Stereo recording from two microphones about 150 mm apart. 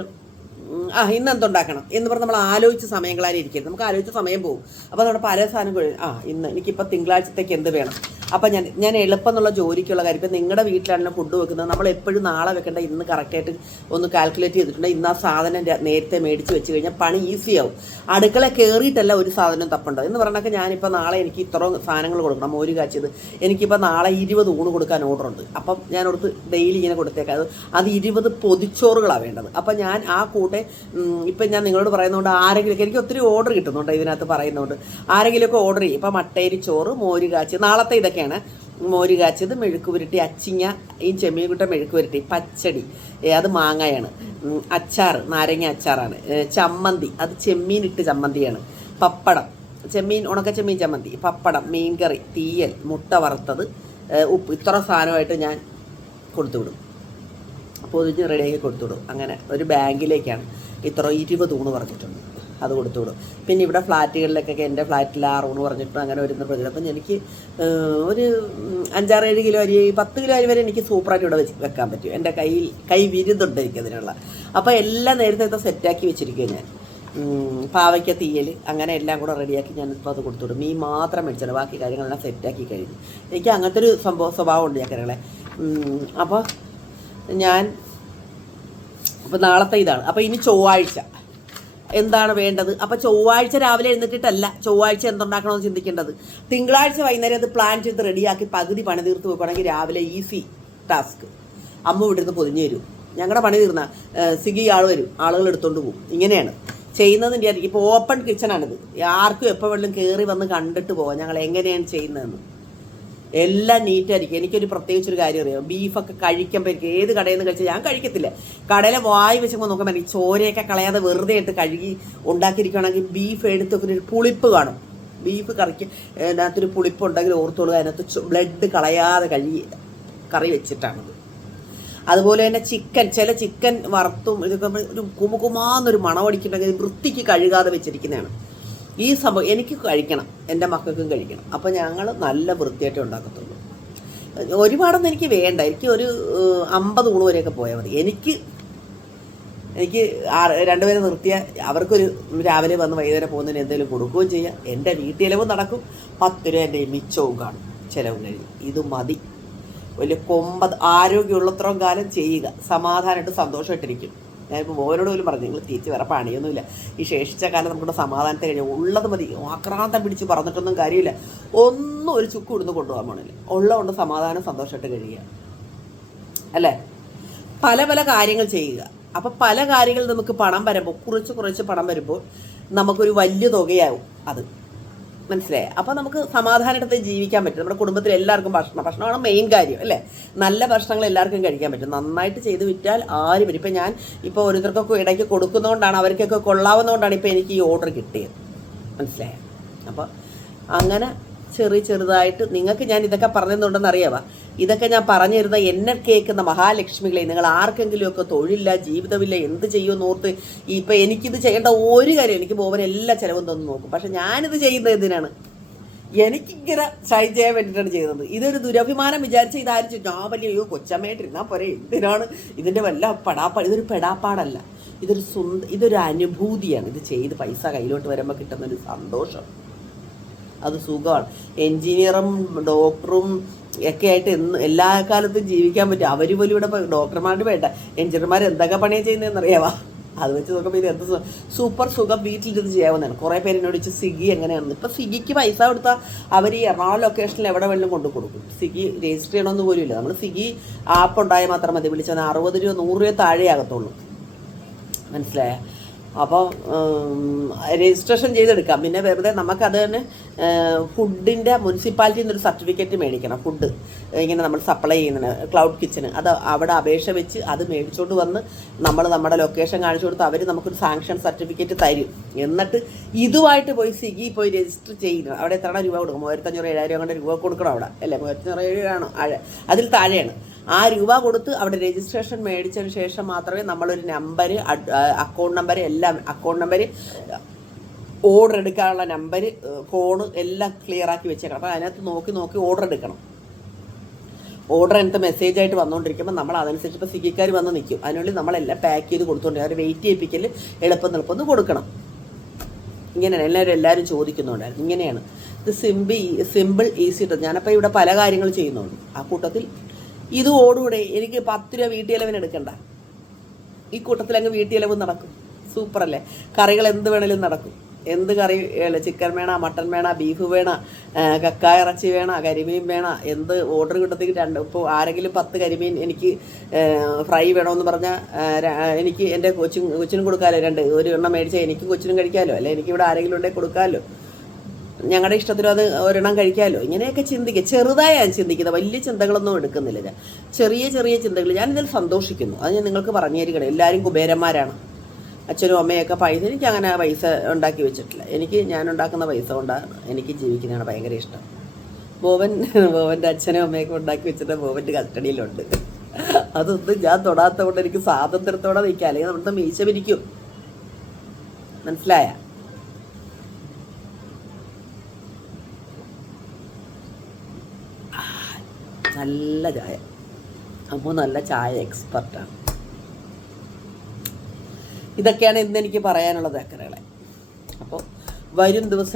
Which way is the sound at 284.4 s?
10° right (ahead or behind).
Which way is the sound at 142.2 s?
10° right (ahead or behind).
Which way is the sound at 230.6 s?
10° right (ahead or behind).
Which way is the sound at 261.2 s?
10° right (ahead or behind).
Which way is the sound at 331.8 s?
10° right (ahead or behind).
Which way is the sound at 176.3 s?
15° right (ahead or behind).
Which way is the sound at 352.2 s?
10° right (ahead or behind).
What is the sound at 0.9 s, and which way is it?
Speech, 10° right (ahead or behind).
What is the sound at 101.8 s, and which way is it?
Speech, 15° right (ahead or behind).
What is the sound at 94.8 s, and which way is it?
Speech, 10° right (ahead or behind).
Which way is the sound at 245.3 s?
10° right (ahead or behind).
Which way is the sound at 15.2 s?
15° right (ahead or behind).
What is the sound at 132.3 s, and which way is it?
Speech, 15° right (ahead or behind).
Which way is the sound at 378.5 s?
10° right (ahead or behind).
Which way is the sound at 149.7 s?
15° right (ahead or behind).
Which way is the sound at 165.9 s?
10° right (ahead or behind).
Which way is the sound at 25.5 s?
10° right (ahead or behind).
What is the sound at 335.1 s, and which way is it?
A woman's voice, 10° right (ahead or behind).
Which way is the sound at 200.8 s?
10° right (ahead or behind).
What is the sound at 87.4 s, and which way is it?
A man's voice, 10° right (ahead or behind).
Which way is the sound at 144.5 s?
10° right (ahead or behind).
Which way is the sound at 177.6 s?
10° right (ahead or behind).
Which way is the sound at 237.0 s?
10° right (ahead or behind).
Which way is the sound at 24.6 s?
10° left (ahead or behind).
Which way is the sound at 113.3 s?
15° right (ahead or behind).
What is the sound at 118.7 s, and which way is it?
Speech, 10° right (ahead or behind).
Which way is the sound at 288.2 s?
10° right (ahead or behind).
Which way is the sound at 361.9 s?
10° right (ahead or behind).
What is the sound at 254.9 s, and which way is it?
Speech, 10° right (ahead or behind).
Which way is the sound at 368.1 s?
10° right (ahead or behind).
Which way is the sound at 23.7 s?
10° right (ahead or behind).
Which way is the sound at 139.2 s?
15° right (ahead or behind).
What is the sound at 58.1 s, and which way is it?
A woman's voice, 10° right (ahead or behind).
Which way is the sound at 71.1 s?
10° right (ahead or behind).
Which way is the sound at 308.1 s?
10° right (ahead or behind).